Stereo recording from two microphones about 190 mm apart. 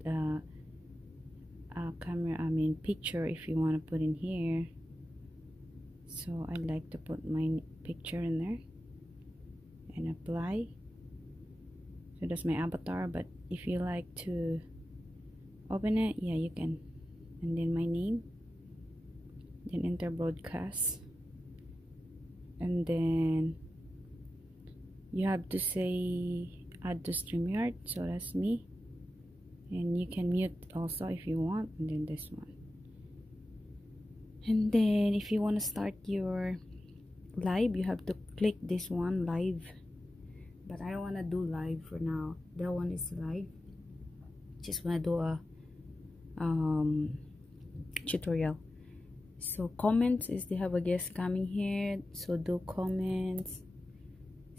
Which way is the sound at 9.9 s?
10° right (ahead or behind).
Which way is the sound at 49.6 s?
10° left (ahead or behind).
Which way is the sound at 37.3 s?
Centre (ahead or behind).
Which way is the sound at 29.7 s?
10° right (ahead or behind).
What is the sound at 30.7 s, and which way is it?
Speech, 30° right (ahead or behind).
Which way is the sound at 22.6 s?
10° right (ahead or behind).